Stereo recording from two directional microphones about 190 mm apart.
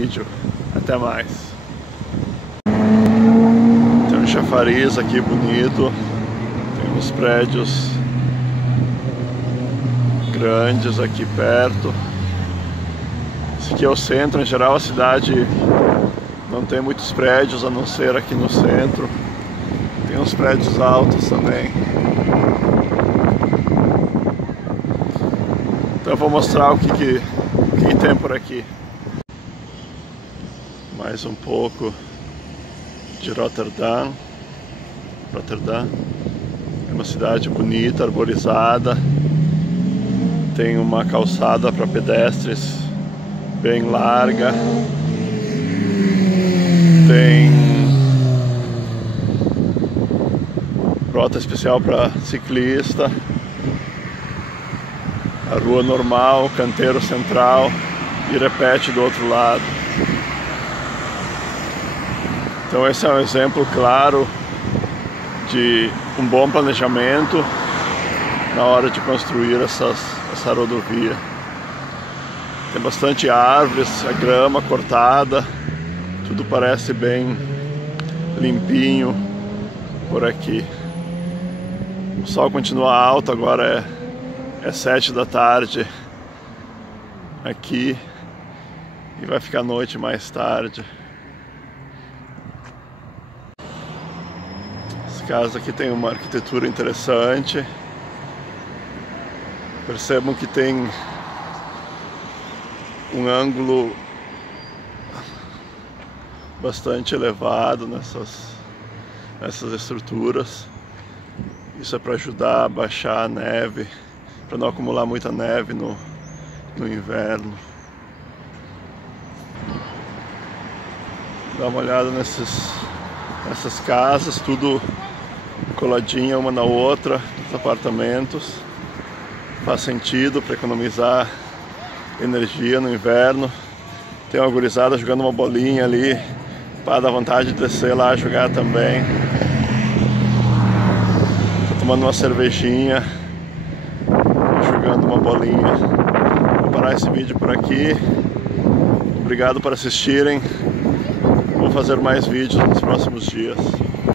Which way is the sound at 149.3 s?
5° right (ahead or behind).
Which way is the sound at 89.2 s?
Centre (ahead or behind).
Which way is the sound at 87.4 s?
Centre (ahead or behind).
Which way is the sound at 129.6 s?
5° right (ahead or behind).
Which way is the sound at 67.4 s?
25° left (ahead or behind).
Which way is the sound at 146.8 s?
Centre (ahead or behind).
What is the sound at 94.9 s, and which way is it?
Speech, centre (ahead or behind).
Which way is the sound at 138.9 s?
50° right (ahead or behind).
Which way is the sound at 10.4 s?
Centre (ahead or behind).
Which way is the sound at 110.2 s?
Centre (ahead or behind).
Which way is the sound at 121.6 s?
10° right (ahead or behind).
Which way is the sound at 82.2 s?
Centre (ahead or behind).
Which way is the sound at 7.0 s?
Centre (ahead or behind).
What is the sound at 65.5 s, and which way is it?
Speech, centre (ahead or behind).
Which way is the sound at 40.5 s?
Centre (ahead or behind).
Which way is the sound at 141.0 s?
15° left (ahead or behind).